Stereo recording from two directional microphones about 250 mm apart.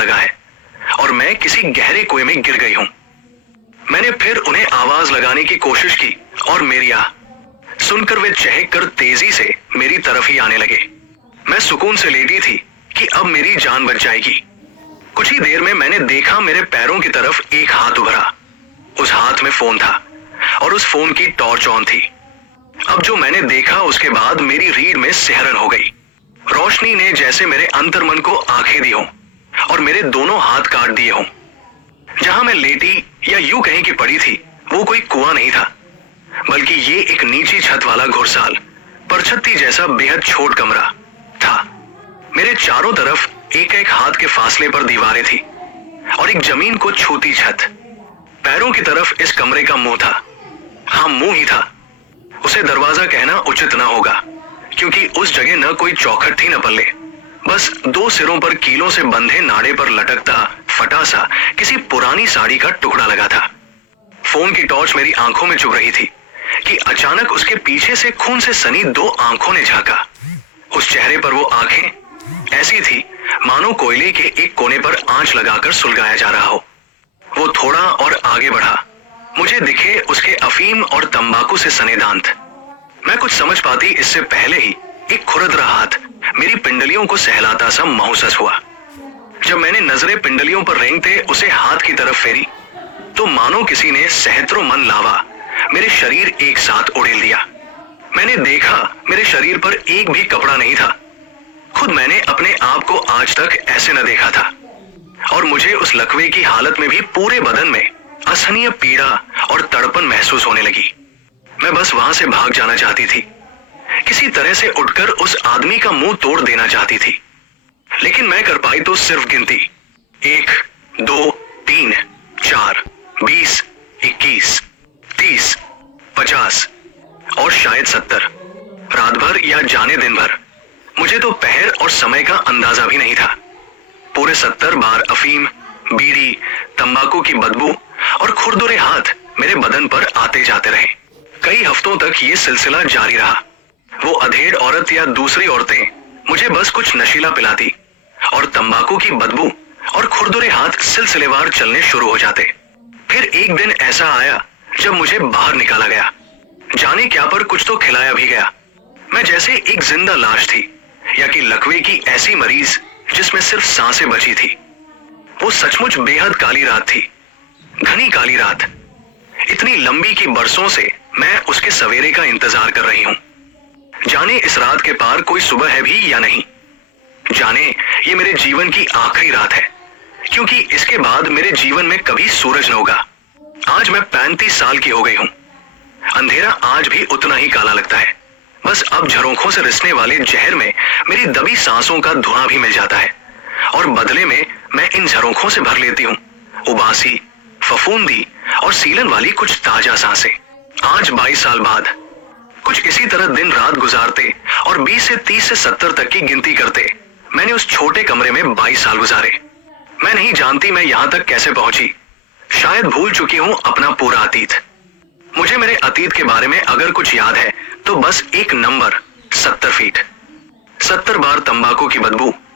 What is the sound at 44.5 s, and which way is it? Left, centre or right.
Speech, left.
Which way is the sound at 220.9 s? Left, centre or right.
Left.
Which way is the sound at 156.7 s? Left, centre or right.
Left.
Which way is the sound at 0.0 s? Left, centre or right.
Left.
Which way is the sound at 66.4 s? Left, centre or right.
Left.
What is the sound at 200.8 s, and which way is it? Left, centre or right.
Speech, left.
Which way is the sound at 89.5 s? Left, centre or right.
Left.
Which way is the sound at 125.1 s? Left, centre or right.
Left.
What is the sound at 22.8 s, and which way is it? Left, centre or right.
Speech, left.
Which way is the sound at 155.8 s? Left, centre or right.
Left.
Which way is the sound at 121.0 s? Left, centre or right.
Left.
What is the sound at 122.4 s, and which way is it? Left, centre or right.
Speech, left.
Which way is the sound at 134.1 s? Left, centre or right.
Left.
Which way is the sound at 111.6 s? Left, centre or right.
Left.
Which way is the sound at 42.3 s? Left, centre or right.
Left.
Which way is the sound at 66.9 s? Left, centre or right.
Left.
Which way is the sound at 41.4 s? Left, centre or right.
Left.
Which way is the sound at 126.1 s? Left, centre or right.
Left.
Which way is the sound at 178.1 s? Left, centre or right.
Left.